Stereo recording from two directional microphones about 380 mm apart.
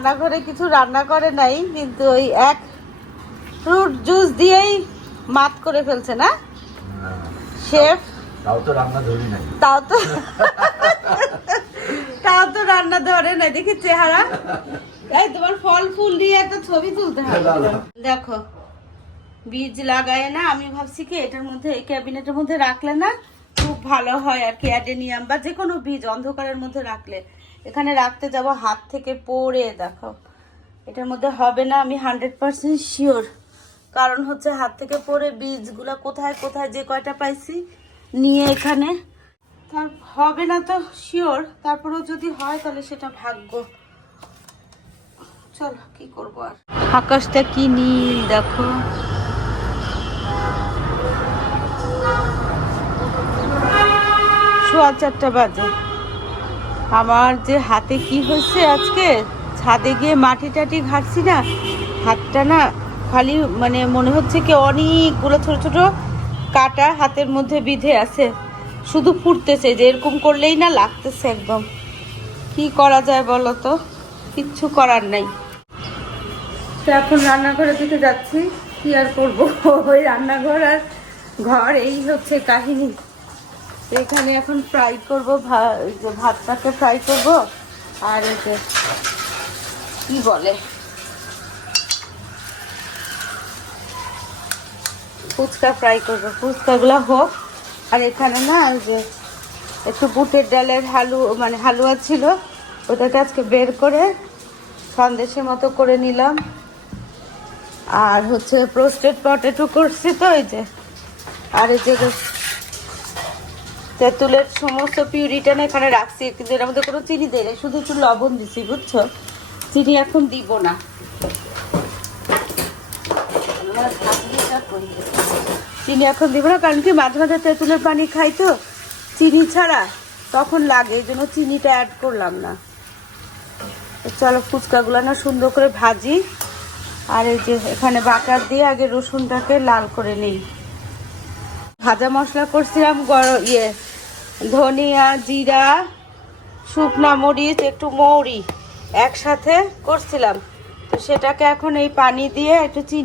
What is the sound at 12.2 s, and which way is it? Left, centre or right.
A woman's voice, centre.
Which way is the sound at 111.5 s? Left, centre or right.
Centre.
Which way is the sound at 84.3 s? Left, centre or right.
Centre.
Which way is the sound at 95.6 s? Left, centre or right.
Centre.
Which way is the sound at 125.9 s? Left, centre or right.
Centre.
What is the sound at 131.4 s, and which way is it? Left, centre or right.
Speech, centre.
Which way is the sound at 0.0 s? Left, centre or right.
Centre.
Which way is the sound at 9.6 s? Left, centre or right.
Centre.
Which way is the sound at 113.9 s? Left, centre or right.
Centre.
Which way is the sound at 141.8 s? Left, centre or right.
Centre.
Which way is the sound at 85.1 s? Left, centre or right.
Centre.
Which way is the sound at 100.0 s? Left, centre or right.
Centre.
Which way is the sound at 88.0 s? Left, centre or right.
Centre.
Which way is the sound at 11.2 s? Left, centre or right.
Centre.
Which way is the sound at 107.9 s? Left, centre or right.
Centre.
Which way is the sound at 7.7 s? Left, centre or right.
Centre.